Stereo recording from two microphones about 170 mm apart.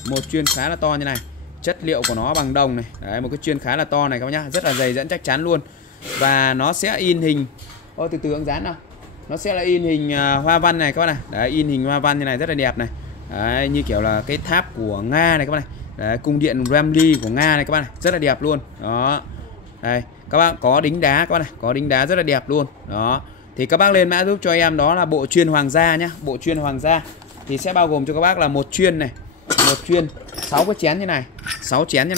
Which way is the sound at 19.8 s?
55° left (ahead or behind).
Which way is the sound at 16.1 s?
55° left (ahead or behind).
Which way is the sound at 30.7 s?
35° left (ahead or behind).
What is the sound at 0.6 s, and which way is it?
Speech, 55° left (ahead or behind).